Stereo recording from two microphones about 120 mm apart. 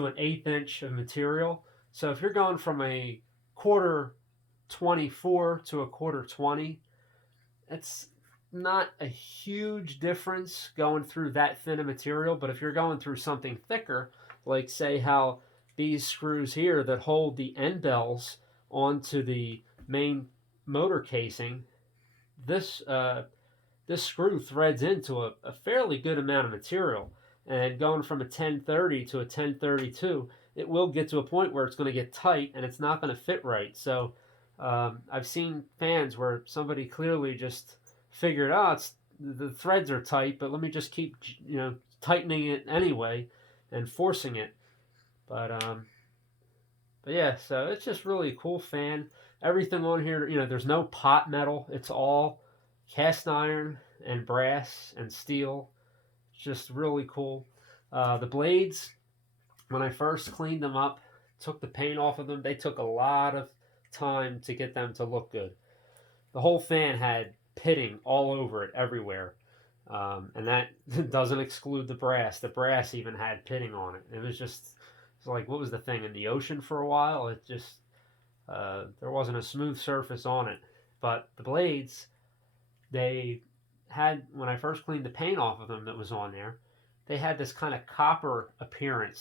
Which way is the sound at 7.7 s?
30° left (ahead or behind).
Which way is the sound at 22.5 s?
40° left (ahead or behind).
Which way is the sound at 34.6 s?
30° left (ahead or behind).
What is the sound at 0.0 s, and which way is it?
Speech, 40° left (ahead or behind).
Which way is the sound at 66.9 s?
30° left (ahead or behind).